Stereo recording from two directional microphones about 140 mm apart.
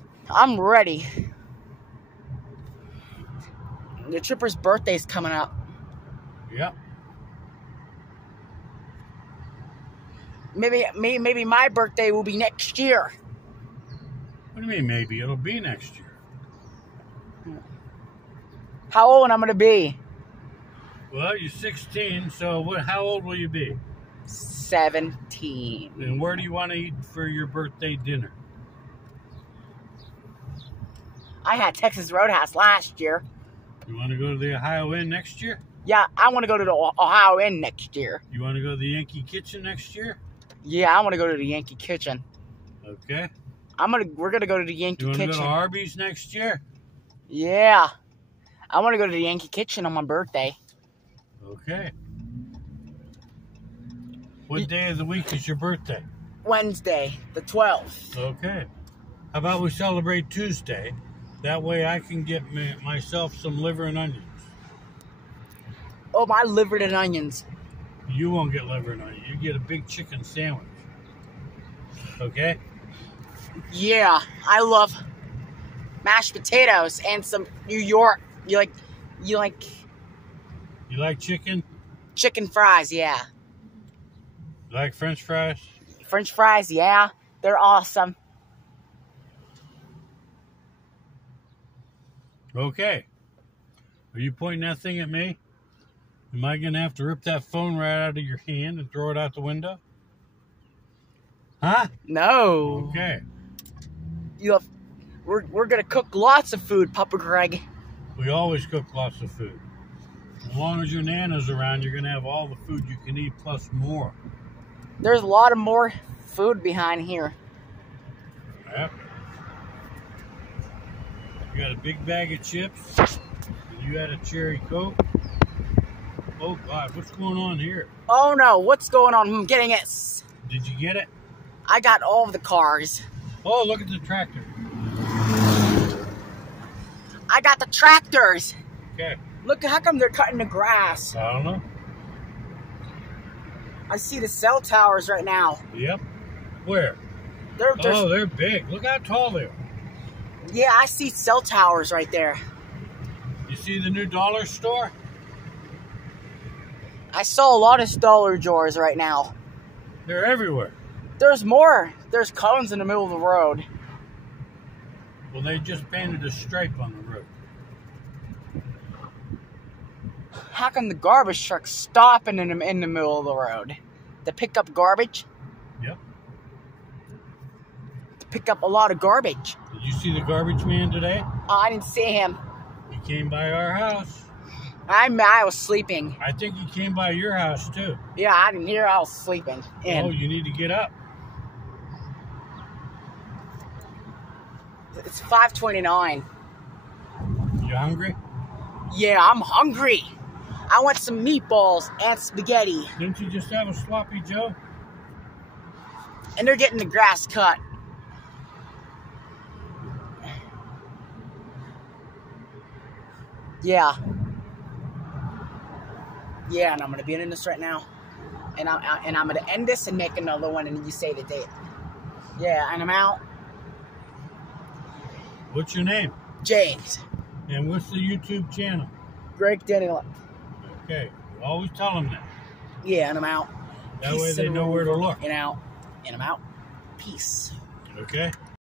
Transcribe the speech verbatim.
I'm ready. The Tripper's birthday's coming up. Yep. Maybe, maybe, maybe my birthday will be next year. What do you mean, maybe? It'll be next year. How old am I going to be? Well, you're sixteen, so what? How old will you be? seventeen. And where do you want to eat for your birthday dinner? I had Texas Roadhouse last year. You want to go to the Ohio Inn next year? Yeah, I want to go to the Ohio Inn next year. You want to go to the Yankee Kitchen next year? Yeah, I want to go to the Yankee Kitchen. Okay. I'm gonna. We're gonna go to the Yankee Kitchen. You want to go to Arby's next year? Yeah, I want to go to the Yankee Kitchen on my birthday. Okay. What day of the week is your birthday? Wednesday, the twelfth. Okay. How about we celebrate Tuesday? That way I can get me, myself some liver and onions. Oh, my liver and onions. You won't get liver and onions. You get a big chicken sandwich. Okay? Yeah, I love mashed potatoes and some New York. You like, you like... You like chicken? Chicken fries, yeah. You like French fries? French fries, yeah. They're awesome. Okay. Are you pointing that thing at me? Am I going to have to rip that phone right out of your hand and throw it out the window? Huh? No. Okay. You have, we're we're going to cook lots of food, Papa Greg. We always cook lots of food. As long as your Nana's around, you're going to have all the food you can eat plus more. There's a lot of more food behind here. Yep. You got a big bag of chips. And you had a cherry Coke. Oh, God. What's going on here? Oh, no. What's going on? I'm getting it. Did you get it? I got all of the cars. Oh, look at the tractor. I got the tractors. Okay. Look, how come they're cutting the grass? I don't know. I see the cell towers right now. Yep. Where? They're, they're, oh, they're big. Look how tall they are. Yeah, I see cell towers right there. You see the new dollar store? I saw a lot of dollar jars right now. They're everywhere. There's more. There's cones in the middle of the road. Well, they just painted a stripe on the road. How come the garbage truck's stopping in the, in the middle of the road? To pick up garbage? Yep. To pick up a lot of garbage. Did you see the garbage man today? Oh, I didn't see him. He came by our house. I I was sleeping. I think he came by your house, too. Yeah, I didn't hear. I was sleeping. And oh, you need to get up. It's five twenty-nine. You hungry? Yeah, I'm hungry. I want some meatballs and spaghetti. Didn't you just have a sloppy Joe? And they're getting the grass cut. Yeah. Yeah, and I'm gonna be in this right now, and I'm and I'm gonna end this and make another one, and you say the date. Yeah, and I'm out. What's your name? James. And what's the YouTube channel? Greg Denny. Okay, always tell them that. Yeah, and I'm out. That Peace way they know where to look. And out, and I'm out. Peace. Okay.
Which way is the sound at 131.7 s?
20° right (ahead or behind).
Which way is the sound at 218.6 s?
40° left (ahead or behind).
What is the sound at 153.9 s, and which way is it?
Speech, 5° right (ahead or behind).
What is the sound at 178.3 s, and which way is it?
Speech, 20° right (ahead or behind).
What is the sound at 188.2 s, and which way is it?
Speech, 20° right (ahead or behind).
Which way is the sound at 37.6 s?
10° right (ahead or behind).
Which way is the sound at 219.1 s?
25° left (ahead or behind).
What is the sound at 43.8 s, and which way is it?
Speech, centre (ahead or behind).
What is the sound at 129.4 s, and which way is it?
Speech, 15° right (ahead or behind).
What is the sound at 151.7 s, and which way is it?
Speech, 25° right (ahead or behind).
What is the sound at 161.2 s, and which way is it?
Speech, 15° right (ahead or behind).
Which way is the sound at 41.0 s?
5° left (ahead or behind).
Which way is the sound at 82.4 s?
10° right (ahead or behind).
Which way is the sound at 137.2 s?
15° right (ahead or behind).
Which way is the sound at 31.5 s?
15° left (ahead or behind).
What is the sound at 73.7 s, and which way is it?
Speech, 10° right (ahead or behind).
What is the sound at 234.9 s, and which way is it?
Speech, centre (ahead or behind).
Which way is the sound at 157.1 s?
10° right (ahead or behind).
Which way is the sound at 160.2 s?
25° left (ahead or behind).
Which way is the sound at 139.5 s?
5° right (ahead or behind).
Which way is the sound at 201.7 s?
25° left (ahead or behind).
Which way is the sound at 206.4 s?
15° left (ahead or behind).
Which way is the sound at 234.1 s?
25° right (ahead or behind).